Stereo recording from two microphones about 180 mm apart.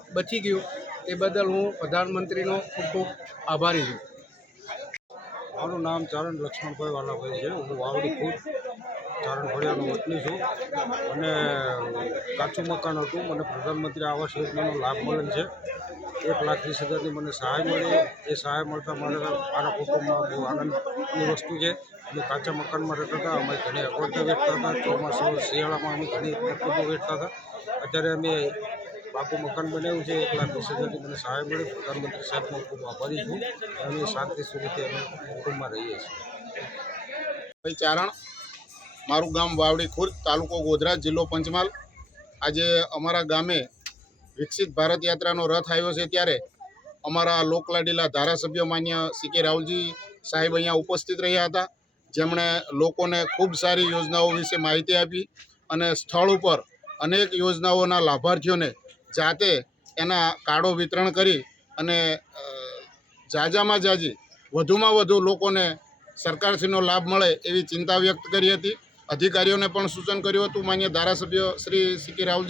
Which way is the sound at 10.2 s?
40° right (ahead or behind).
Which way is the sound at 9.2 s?
5° left (ahead or behind).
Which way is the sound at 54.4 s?
5° left (ahead or behind).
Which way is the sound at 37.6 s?
10° left (ahead or behind).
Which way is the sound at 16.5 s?
10° left (ahead or behind).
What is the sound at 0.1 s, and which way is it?
A man's voice, 5° left (ahead or behind).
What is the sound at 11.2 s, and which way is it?
A man's voice, 5° left (ahead or behind).